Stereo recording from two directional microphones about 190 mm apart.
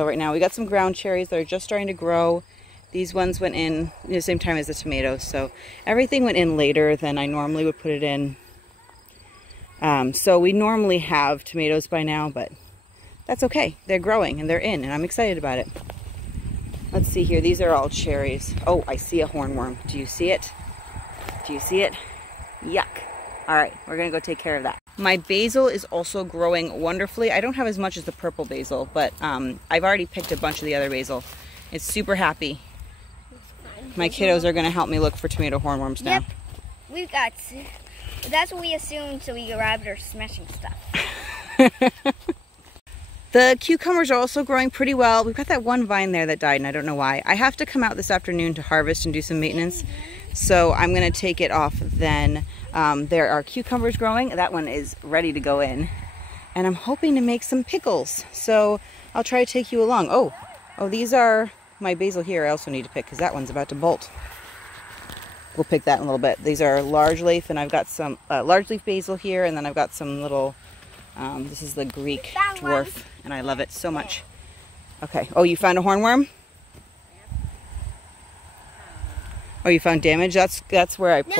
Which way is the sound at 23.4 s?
15° left (ahead or behind).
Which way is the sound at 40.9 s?
Centre (ahead or behind).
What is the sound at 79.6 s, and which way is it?
Speech, 5° right (ahead or behind).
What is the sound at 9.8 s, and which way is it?
Speech, 10° left (ahead or behind).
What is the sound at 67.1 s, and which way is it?
Speech, 5° left (ahead or behind).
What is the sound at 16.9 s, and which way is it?
Speech, 10° left (ahead or behind).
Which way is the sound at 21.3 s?
10° left (ahead or behind).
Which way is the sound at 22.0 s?
45° right (ahead or behind).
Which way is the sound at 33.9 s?
Centre (ahead or behind).